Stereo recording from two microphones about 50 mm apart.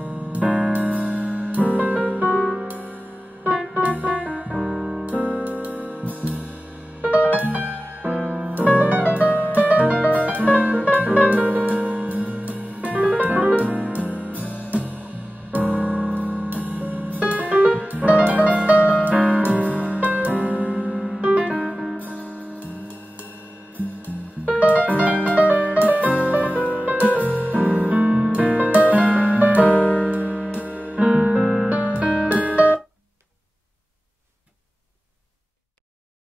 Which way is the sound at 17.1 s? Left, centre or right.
Right.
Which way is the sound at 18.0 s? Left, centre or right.
Right.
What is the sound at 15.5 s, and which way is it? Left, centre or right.
Music, right.